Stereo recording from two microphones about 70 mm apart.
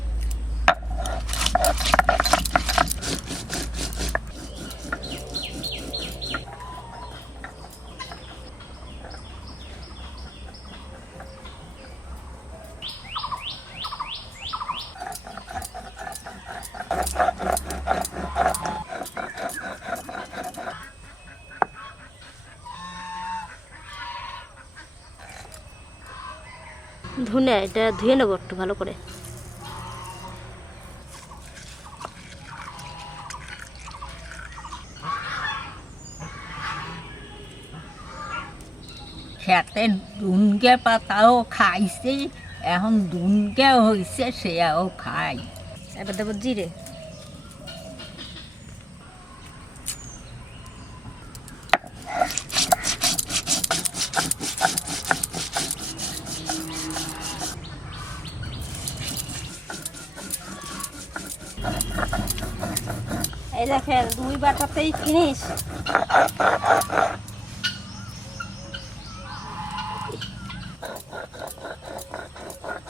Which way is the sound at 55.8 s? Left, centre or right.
Centre.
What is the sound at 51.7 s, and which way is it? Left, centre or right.
Wood, centre.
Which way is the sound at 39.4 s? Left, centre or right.
Centre.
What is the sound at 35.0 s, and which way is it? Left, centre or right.
Fowl, left.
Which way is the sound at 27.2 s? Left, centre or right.
Centre.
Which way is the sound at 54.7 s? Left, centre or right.
Centre.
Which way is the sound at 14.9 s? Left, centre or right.
Centre.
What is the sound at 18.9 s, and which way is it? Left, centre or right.
Dog, centre.